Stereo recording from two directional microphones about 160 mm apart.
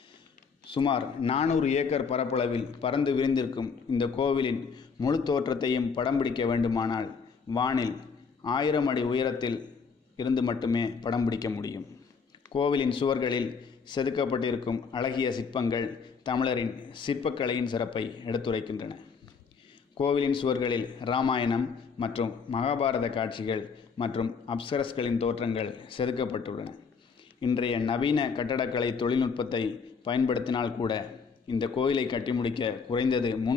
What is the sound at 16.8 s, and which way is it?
A man's voice, 30° left (ahead or behind).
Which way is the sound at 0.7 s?
30° left (ahead or behind).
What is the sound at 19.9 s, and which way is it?
A man's voice, 35° left (ahead or behind).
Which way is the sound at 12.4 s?
30° left (ahead or behind).